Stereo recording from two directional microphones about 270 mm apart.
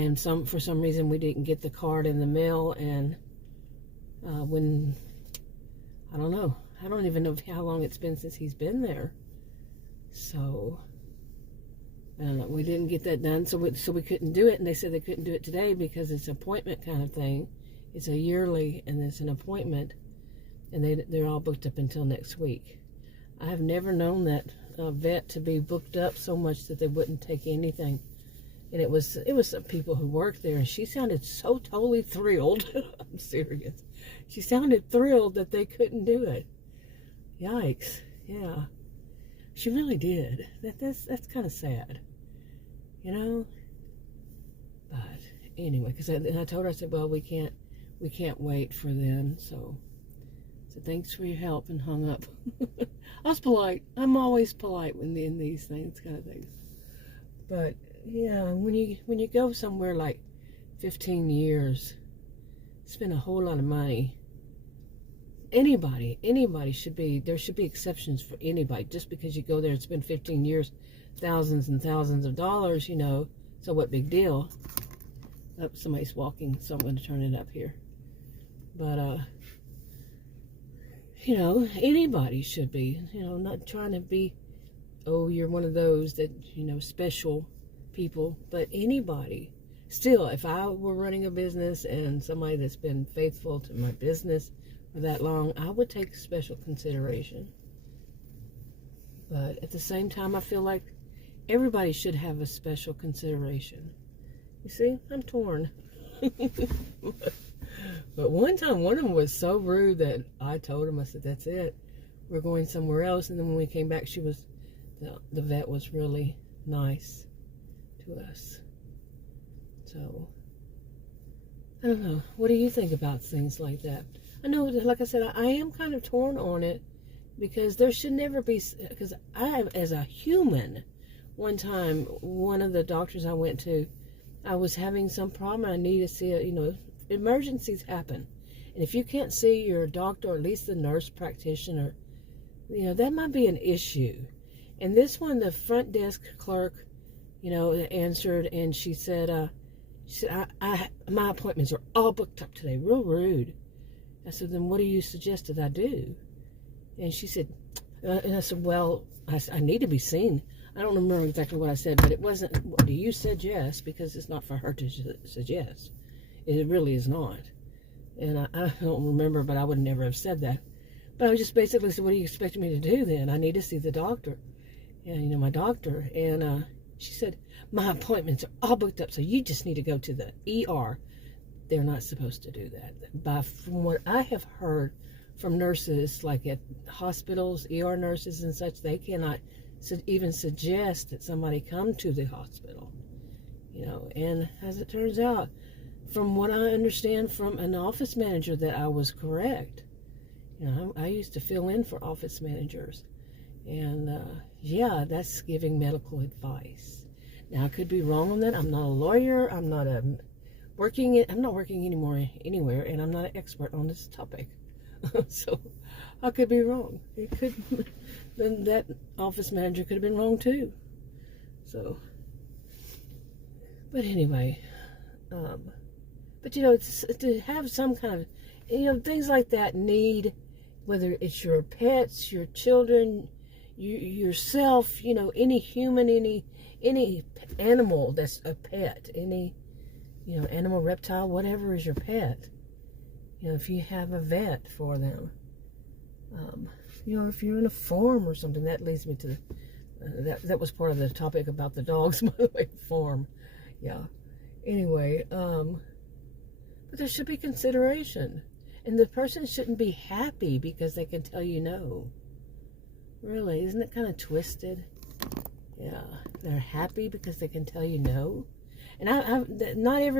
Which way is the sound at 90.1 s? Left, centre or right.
Left.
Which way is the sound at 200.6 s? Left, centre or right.
Left.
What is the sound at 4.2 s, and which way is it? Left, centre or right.
Speech, left.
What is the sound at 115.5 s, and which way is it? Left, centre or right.
Speech, left.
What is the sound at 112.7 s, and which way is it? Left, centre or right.
Speech, left.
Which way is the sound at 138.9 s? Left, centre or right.
Left.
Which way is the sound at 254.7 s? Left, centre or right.
Left.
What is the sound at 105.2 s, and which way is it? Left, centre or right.
Speech, left.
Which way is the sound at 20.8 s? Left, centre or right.
Left.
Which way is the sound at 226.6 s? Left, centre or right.
Left.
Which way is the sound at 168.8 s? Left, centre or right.
Left.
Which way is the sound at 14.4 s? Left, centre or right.
Left.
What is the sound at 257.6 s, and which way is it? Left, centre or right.
Speech, left.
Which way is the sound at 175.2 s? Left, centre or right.
Left.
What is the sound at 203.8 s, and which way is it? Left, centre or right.
Speech, left.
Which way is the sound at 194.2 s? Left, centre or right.
Left.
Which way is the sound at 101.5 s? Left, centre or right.
Left.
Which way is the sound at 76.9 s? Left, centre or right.
Left.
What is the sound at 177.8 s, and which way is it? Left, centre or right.
Speech, left.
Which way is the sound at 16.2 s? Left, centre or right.
Left.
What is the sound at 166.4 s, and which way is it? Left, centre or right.
Speech, left.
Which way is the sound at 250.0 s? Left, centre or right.
Left.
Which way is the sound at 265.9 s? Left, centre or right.
Left.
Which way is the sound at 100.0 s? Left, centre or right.
Left.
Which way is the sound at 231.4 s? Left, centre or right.
Left.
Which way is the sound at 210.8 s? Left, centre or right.
Left.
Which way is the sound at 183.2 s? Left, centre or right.
Left.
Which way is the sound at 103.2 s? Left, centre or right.
Left.